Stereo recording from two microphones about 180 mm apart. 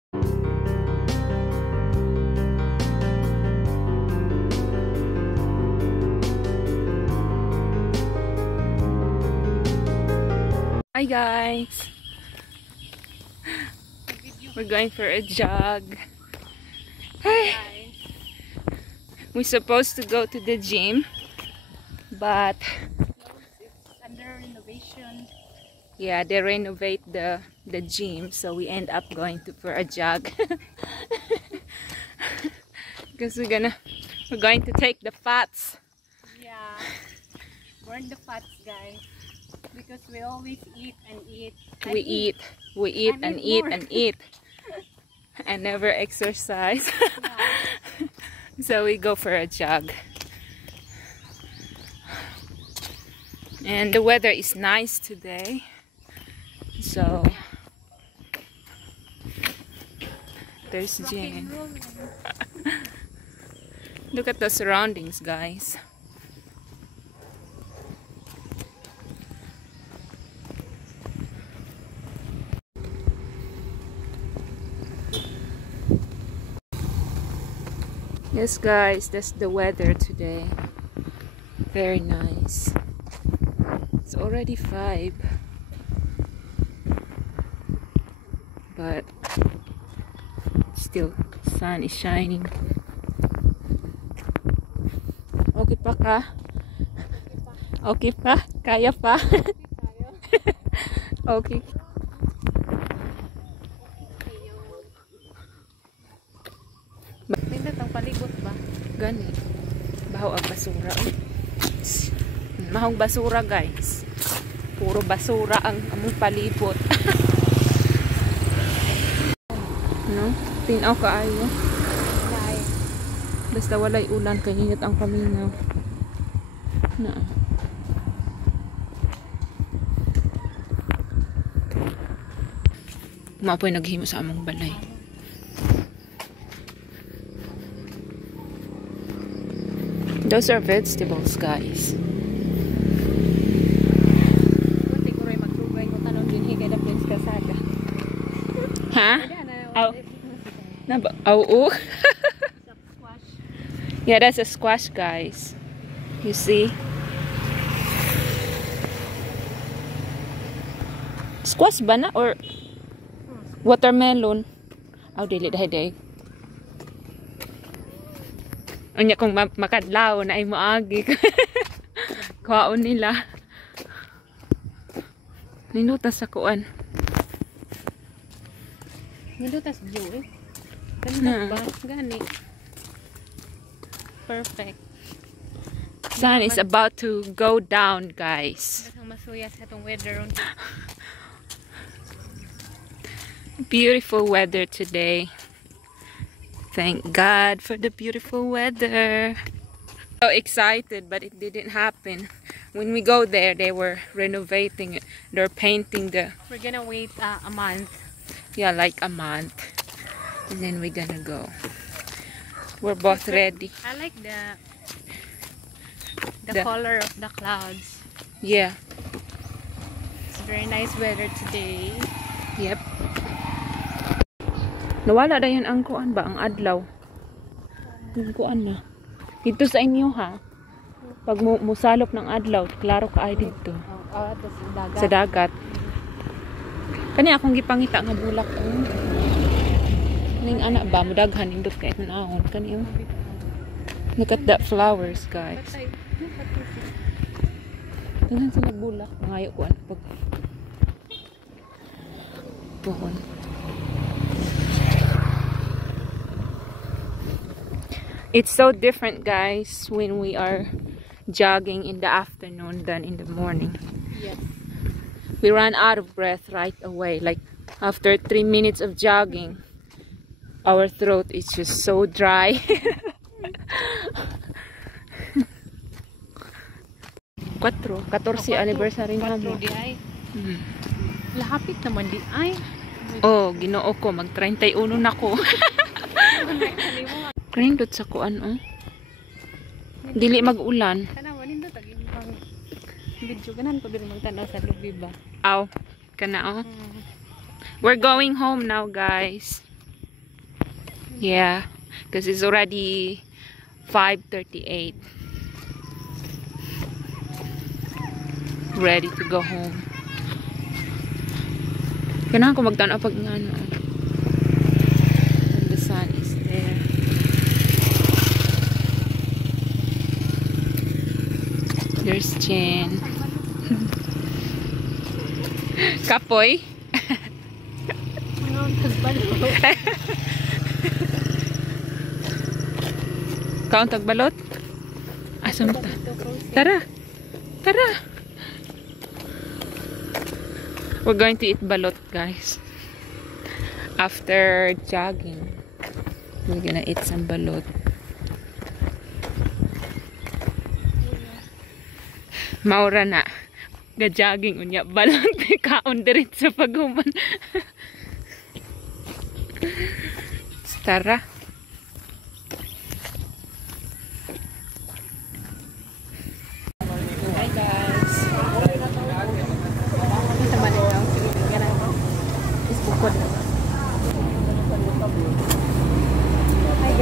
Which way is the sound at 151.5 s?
10° left (ahead or behind).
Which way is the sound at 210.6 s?
20° right (ahead or behind).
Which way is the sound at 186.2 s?
40° right (ahead or behind).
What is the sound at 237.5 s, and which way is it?
Speech, 10° right (ahead or behind).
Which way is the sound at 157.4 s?
30° right (ahead or behind).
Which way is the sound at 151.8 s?
5° right (ahead or behind).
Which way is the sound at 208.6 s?
15° right (ahead or behind).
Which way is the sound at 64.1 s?
5° left (ahead or behind).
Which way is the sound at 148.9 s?
25° right (ahead or behind).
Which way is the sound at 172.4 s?
Centre (ahead or behind).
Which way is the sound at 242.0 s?
40° right (ahead or behind).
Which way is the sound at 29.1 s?
10° left (ahead or behind).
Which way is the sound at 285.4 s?
Centre (ahead or behind).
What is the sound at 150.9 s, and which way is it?
Speech, 25° left (ahead or behind).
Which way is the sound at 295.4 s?
20° right (ahead or behind).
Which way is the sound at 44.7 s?
5° right (ahead or behind).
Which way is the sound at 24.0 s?
10° right (ahead or behind).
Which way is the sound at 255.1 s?
Centre (ahead or behind).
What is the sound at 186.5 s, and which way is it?
Speech, 20° right (ahead or behind).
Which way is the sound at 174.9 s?
15° left (ahead or behind).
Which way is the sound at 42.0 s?
5° left (ahead or behind).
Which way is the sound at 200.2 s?
20° right (ahead or behind).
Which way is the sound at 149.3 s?
25° left (ahead or behind).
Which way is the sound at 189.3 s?
10° left (ahead or behind).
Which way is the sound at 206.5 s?
10° left (ahead or behind).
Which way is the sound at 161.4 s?
40° right (ahead or behind).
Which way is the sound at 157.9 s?
70° right (ahead or behind).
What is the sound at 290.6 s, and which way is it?
Speech, 5° left (ahead or behind).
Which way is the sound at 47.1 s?
10° left (ahead or behind).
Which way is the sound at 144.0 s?
30° left (ahead or behind).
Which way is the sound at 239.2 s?
30° left (ahead or behind).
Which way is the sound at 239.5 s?
45° left (ahead or behind).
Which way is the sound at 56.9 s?
Centre (ahead or behind).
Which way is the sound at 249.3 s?
50° right (ahead or behind).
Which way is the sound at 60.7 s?
15° left (ahead or behind).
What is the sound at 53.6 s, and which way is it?
Speech, 5° left (ahead or behind).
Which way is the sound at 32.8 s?
Centre (ahead or behind).